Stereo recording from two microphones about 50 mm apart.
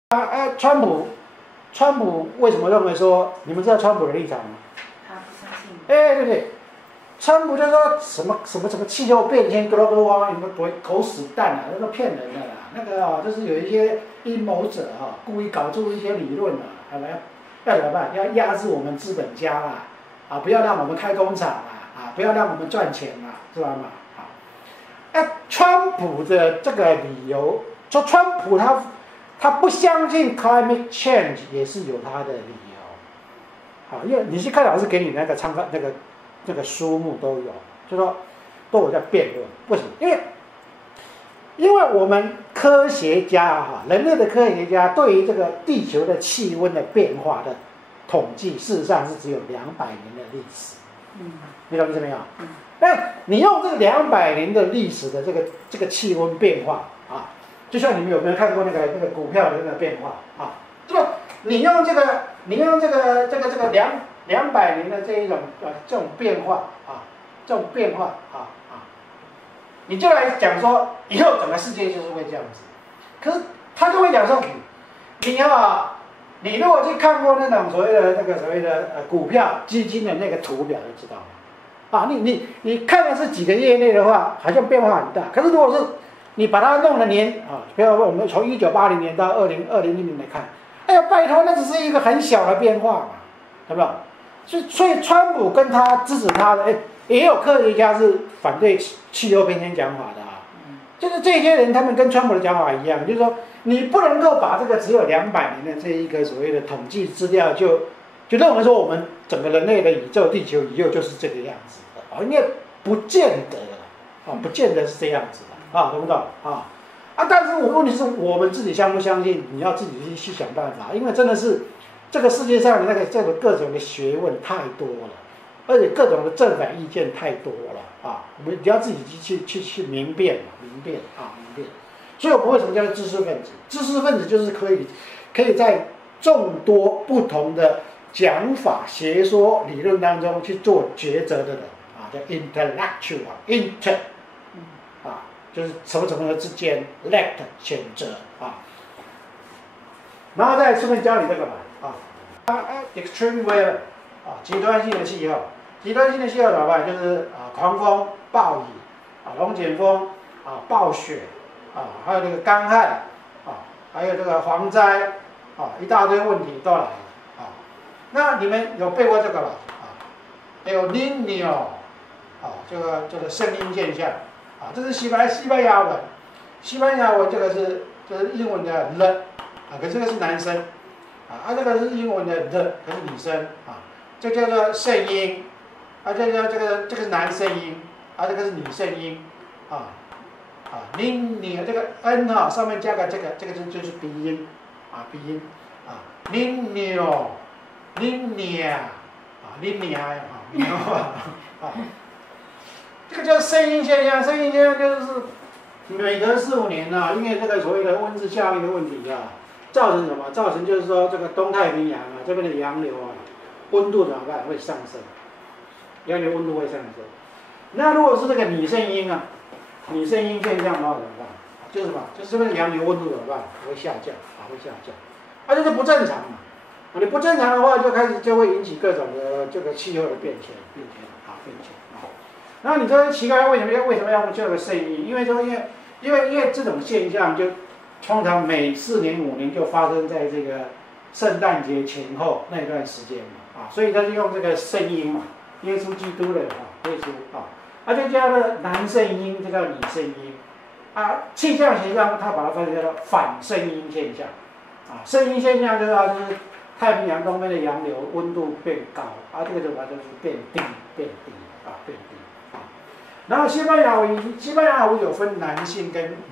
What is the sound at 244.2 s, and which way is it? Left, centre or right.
Speech, centre.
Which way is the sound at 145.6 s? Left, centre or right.
Centre.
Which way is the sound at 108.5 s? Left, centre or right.
Centre.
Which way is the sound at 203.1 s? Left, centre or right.
Centre.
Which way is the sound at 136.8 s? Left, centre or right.
Left.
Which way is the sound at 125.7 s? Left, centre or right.
Left.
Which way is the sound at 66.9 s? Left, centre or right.
Right.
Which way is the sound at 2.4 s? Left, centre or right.
Left.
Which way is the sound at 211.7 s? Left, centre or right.
Centre.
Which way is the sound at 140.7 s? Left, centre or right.
Centre.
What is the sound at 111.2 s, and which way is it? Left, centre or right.
Speech, left.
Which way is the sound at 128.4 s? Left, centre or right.
Left.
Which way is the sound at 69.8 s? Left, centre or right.
Right.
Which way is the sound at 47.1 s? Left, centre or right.
Centre.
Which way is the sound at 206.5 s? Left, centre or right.
Centre.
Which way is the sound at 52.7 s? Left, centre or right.
Centre.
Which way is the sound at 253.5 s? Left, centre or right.
Centre.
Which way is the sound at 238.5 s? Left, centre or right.
Left.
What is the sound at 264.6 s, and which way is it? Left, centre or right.
Speech, centre.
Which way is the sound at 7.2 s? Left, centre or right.
Centre.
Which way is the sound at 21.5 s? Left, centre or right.
Left.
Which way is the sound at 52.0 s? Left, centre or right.
Centre.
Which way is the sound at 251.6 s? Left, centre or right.
Centre.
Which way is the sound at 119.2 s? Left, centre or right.
Left.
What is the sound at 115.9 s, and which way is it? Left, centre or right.
A man's voice, centre.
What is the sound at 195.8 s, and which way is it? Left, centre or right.
Speech, centre.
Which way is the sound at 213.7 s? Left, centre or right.
Left.